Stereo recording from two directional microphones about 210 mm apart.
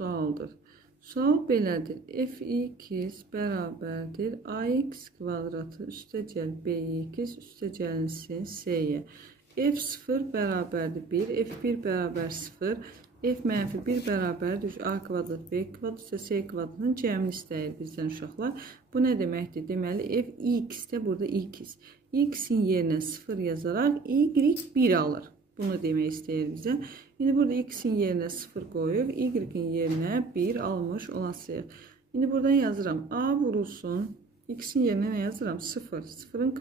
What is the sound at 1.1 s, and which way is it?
Speech, 45° right (ahead or behind).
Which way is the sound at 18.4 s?
45° right (ahead or behind).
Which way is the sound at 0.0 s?
45° right (ahead or behind).